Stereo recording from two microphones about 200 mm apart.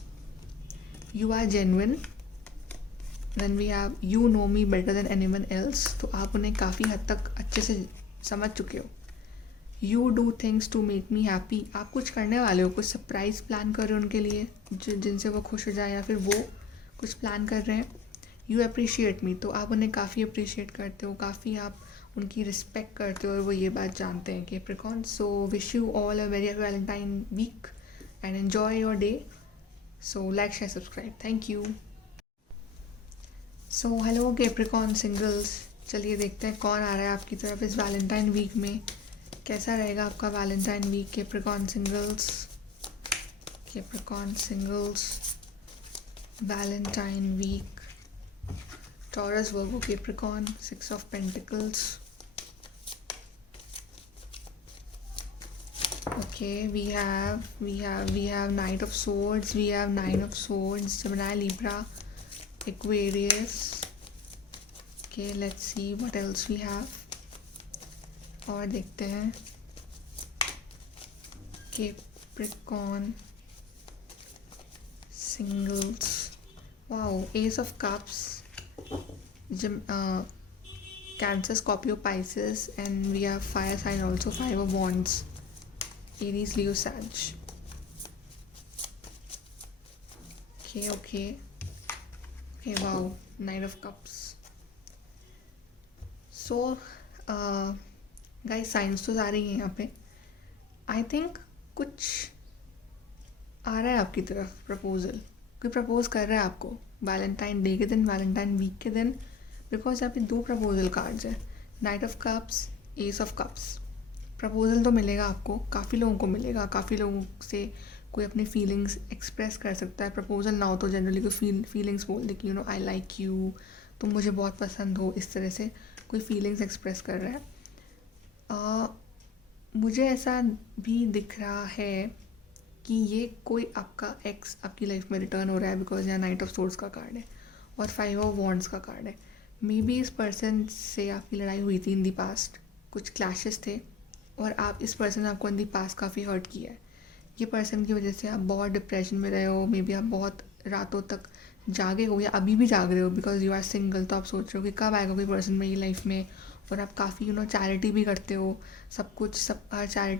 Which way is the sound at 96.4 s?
50° left (ahead or behind).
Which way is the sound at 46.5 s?
50° left (ahead or behind).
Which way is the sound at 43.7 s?
50° left (ahead or behind).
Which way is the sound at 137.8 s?
50° left (ahead or behind).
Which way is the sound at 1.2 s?
45° left (ahead or behind).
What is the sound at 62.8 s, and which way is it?
Speech, 50° left (ahead or behind).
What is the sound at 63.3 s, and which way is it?
Speech, 30° left (ahead or behind).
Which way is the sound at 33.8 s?
50° left (ahead or behind).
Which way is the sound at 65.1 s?
50° left (ahead or behind).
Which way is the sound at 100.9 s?
50° left (ahead or behind).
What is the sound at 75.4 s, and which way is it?
Speech, 50° left (ahead or behind).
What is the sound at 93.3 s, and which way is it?
Speech, 45° left (ahead or behind).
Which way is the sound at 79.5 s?
45° left (ahead or behind).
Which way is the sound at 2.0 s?
5° left (ahead or behind).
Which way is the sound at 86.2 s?
45° left (ahead or behind).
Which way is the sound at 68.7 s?
50° left (ahead or behind).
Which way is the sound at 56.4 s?
45° left (ahead or behind).